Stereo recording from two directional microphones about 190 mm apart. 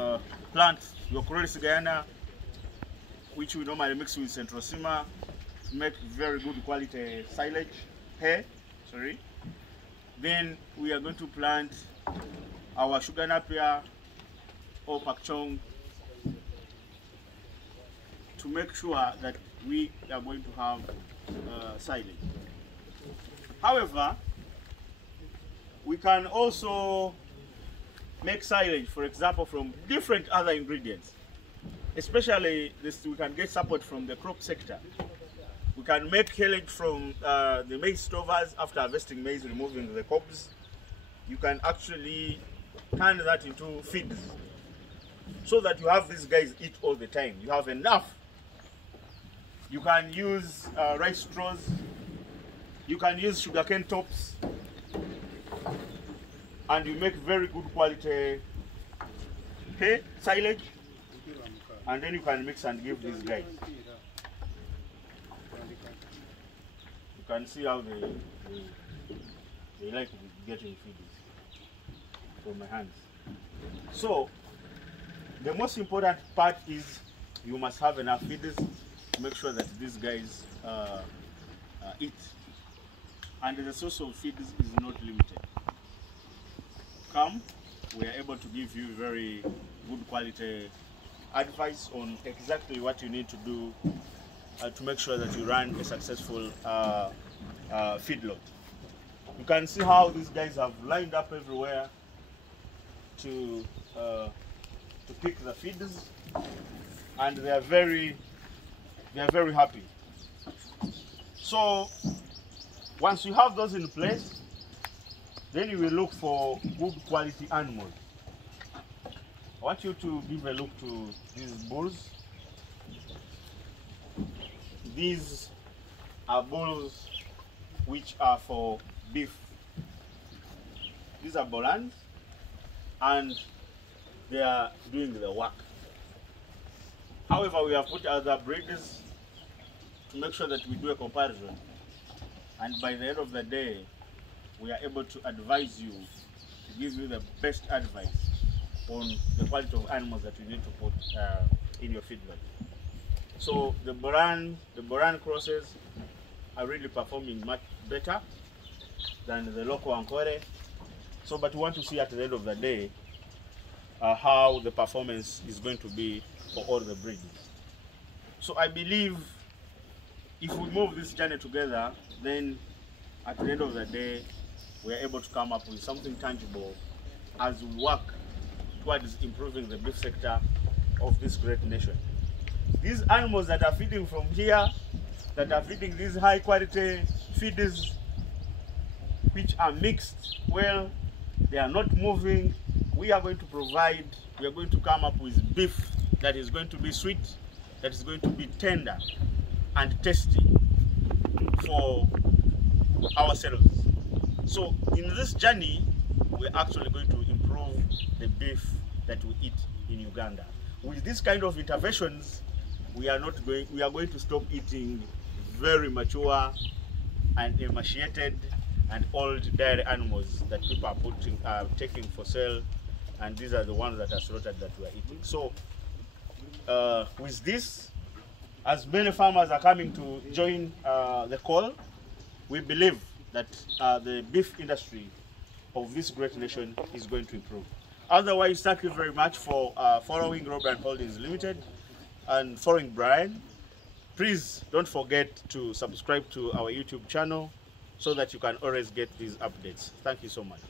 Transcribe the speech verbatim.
uh, plant Euchlorellus Guyana, which we normally mix with Centrosema to make very good quality silage hay. Sorry. Then we are going to plant our sugar napier or pak chong to make sure that we are going to have uh, silage. However, we can also make silage, for example, from different other ingredients. Especially, this, we can get support from the crop sector. We can make silage from uh, the maize stovers after harvesting maize, removing the cobs. You can actually turn that into feeds so that you have these guys eat all the time. You have enough. You can use uh, rice straws. You can use sugarcane tops. And you make very good quality hay, silage. And then you can mix and give these guys. You can see how they, they, they like getting feeds from my hands. So, the most important part is you must have enough feeders to make sure that these guys uh, uh, eat. And the source of feeders is not limited. Come, we are able to give you very good quality advice on exactly what you need to do uh, to make sure that you run a successful uh, uh, feedlot. You can see how these guys have lined up everywhere to uh, to pick the feeders, and they are very they are very happy. So once you have those in place, then you will look for good quality animals. I want you to give a look to these bulls. These are bulls which are for beef. These are Bolans, and they are doing the work. However, we have put other breeders to make sure that we do a comparison. And by the end of the day, we are able to advise you, to give you the best advice on the quality of animals that you need to put uh, in your feedlot. So the Boran, the Boran crosses are really performing much better than the local Ankore. So, but we want to see at the end of the day uh, how the performance is going to be for all the breeds. So I believe if we move this journey together, then at the end of the day, we are able to come up with something tangible as we work towards improving the beef sector of this great nation. These animals that are feeding from here, that are feeding these high quality feeders, which are mixed well, they are not moving, we are going to provide, we are going to come up with beef that is going to be sweet, that is going to be tender and tasty for ourselves. So in this journey, we're actually going to improve the beef that we eat in Uganda. With this kind of interventions, we are not going, we are going to stop eating very mature and emaciated and old dairy animals that people are putting, uh, taking for sale, and these are the ones that are slaughtered that we are eating. So uh, with this, as many farmers are coming to join uh, the call, we believe that uh, the beef industry of this great nation is going to improve. Otherwise, thank you very much for uh, following Robran Holdings Limited and following Brian. Please don't forget to subscribe to our YouTube channel so that you can always get these updates. Thank you so much.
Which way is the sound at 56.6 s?
10° right (ahead or behind).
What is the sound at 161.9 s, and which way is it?
Speech, 25° right (ahead or behind).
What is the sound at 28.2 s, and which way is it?
Speech, 15° right (ahead or behind).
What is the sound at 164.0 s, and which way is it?
Speech, 35° right (ahead or behind).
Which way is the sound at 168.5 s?
10° right (ahead or behind).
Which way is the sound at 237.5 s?
15° left (ahead or behind).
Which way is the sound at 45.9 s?
10° right (ahead or behind).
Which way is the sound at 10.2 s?
10° right (ahead or behind).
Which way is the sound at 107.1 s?
5° right (ahead or behind).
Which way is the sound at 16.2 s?
35° left (ahead or behind).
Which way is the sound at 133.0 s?
30° right (ahead or behind).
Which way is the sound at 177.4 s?
10° right (ahead or behind).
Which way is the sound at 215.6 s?
15° right (ahead or behind).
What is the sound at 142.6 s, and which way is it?
Speech, 10° right (ahead or behind).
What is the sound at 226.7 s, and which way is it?
A man's voice, 15° right (ahead or behind).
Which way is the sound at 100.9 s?
Centre (ahead or behind).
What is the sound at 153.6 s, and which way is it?
Speech, 10° right (ahead or behind).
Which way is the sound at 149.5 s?
10° right (ahead or behind).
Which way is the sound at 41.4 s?
10° right (ahead or behind).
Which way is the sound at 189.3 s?
10° right (ahead or behind).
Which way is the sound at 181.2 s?
10° right (ahead or behind).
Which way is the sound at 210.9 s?
5° right (ahead or behind).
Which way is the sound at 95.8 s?
20° left (ahead or behind).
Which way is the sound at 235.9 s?
5° right (ahead or behind).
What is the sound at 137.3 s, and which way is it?
A man's voice, 40° right (ahead or behind).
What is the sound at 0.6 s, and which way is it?
Speech, 10° right (ahead or behind).